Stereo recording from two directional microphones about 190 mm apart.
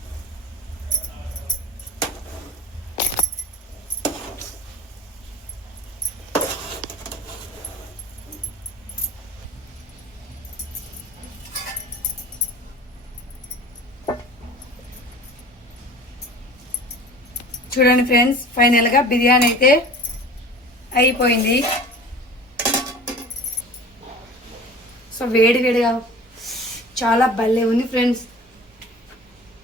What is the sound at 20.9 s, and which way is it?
A woman's voice, 60° left (ahead or behind).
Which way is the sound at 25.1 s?
5° left (ahead or behind).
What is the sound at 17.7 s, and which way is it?
Speech, 50° left (ahead or behind).